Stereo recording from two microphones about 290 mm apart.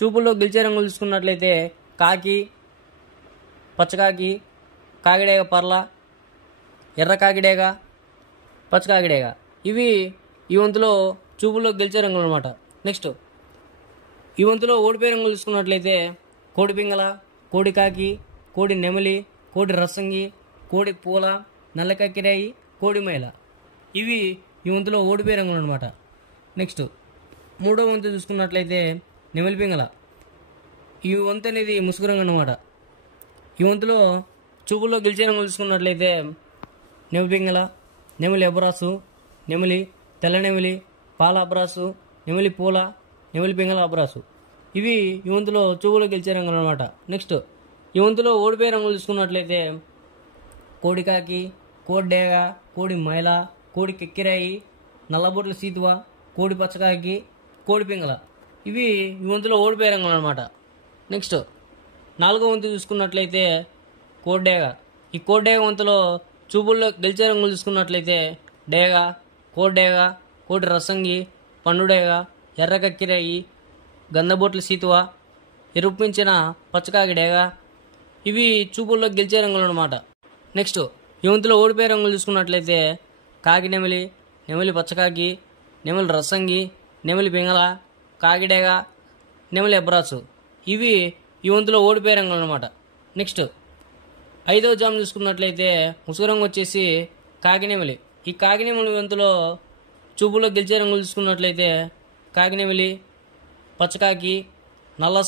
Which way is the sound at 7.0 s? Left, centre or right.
Centre.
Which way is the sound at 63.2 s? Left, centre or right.
Centre.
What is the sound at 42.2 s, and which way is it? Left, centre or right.
A man's voice, right.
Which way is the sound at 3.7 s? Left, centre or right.
Centre.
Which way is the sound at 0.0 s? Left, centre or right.
Centre.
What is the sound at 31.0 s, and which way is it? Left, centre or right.
Speech, right.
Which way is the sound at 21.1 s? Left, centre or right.
Right.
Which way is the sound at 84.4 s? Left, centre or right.
Centre.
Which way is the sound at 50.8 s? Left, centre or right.
Right.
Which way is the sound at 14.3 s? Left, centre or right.
Right.